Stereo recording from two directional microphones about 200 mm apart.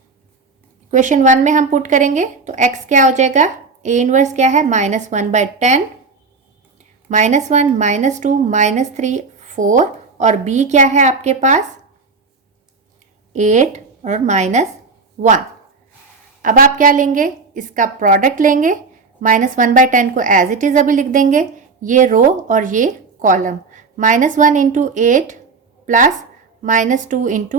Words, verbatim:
Question one में हम put करेंगे तो x क्या हो जाएगा, ए इनवर्स क्या है minus one by ten, minus one minus two minus three four, और b क्या है आपके पास एट और माइनस वन। अब आप क्या लेंगे, इसका प्रोडक्ट लेंगे, माइनस वन बाई टेन को एज इट इज अभी लिख देंगे, ये रो और ये column, minus one into eight plus minus two into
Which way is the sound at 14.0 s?
35° right (ahead or behind).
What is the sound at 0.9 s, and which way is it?
Speech, 40° right (ahead or behind).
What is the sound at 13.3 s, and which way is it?
Speech, 35° right (ahead or behind).